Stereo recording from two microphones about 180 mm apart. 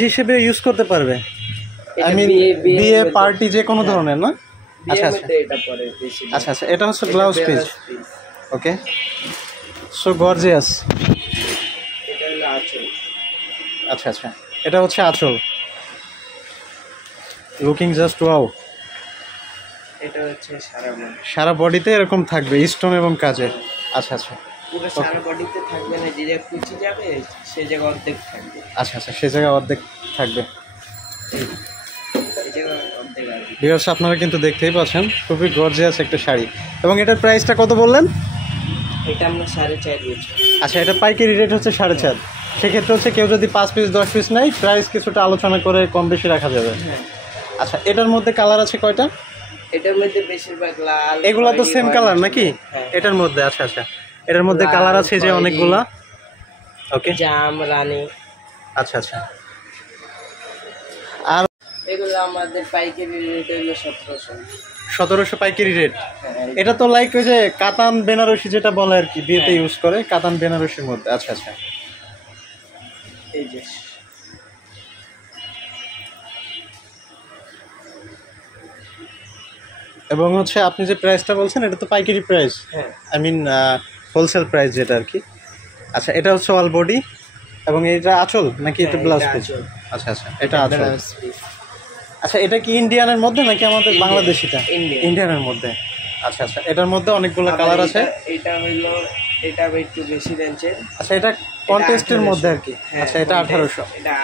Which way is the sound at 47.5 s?
5° left (ahead or behind).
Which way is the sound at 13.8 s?
Centre (ahead or behind).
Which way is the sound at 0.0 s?
15° left (ahead or behind).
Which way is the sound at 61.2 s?
Centre (ahead or behind).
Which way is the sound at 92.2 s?
10° left (ahead or behind).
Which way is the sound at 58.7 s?
15° left (ahead or behind).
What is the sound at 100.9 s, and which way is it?
Speech, 10° left (ahead or behind).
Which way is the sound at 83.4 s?
20° left (ahead or behind).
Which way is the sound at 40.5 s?
5° left (ahead or behind).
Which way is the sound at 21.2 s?
Centre (ahead or behind).